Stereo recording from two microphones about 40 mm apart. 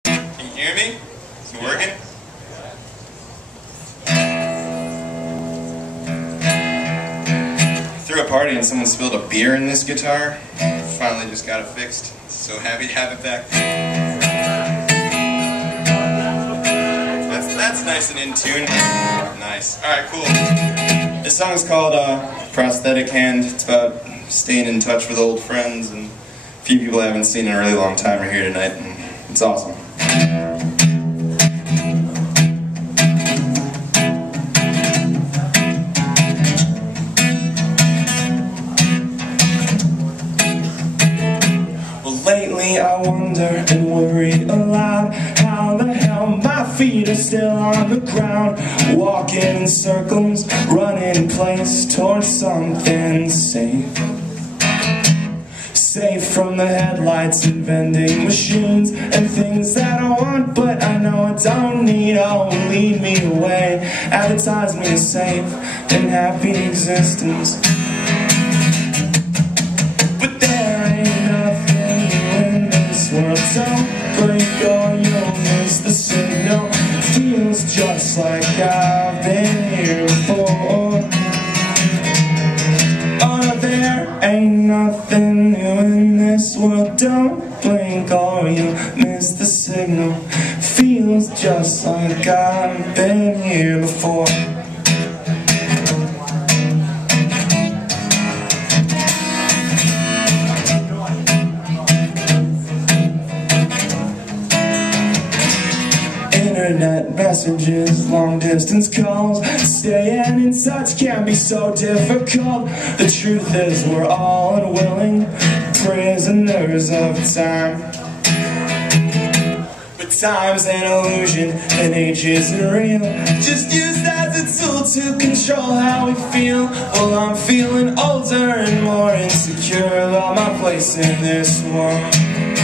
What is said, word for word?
Can you hear me? Is it working? Threw a party and someone spilled a beer in this guitar. Finally just got it fixed. So happy to have it back. That's, that's nice and in tune. Nice. Alright, cool. This song is called uh, Prosthetic Hand. It's about staying in touch with old friends, and a few people I haven't seen in a really long time are here tonight, and it's awesome. Lately I wonder and worry aloud how the hell my feet are still on the ground, walking in circles, running in place towards something safe. Safe from the headlights and vending machines and things that I want but I know I don't need. Oh, lead me away, advertise me as safe and happy existence. But there ain't nothing world, don't break or you'll miss the signal. It feels just like I've been here before. Oh, there ain't nothing new in this world. Don't blink or you'll miss the signal. Feels just like I've been here before. Internet messages, long distance calls, staying in touch can be so difficult. The truth is we're all unwilling prisoners of time. But time's an illusion and age isn't real, just used as a tool to control how we feel. Well, I'm feeling older and more insecure about my place in this world.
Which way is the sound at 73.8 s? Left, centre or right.
Right.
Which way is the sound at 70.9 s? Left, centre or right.
Right.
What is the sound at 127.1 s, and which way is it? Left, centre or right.
Music, right.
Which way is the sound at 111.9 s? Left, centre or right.
Left.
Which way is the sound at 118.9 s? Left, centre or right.
Right.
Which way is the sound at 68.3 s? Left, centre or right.
Right.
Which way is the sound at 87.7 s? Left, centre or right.
Right.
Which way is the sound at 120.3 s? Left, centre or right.
Right.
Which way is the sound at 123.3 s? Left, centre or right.
Left.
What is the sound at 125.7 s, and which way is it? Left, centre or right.
Speech, right.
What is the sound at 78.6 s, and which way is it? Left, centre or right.
Music, left.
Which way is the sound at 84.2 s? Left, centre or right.
Right.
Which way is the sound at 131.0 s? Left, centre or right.
Left.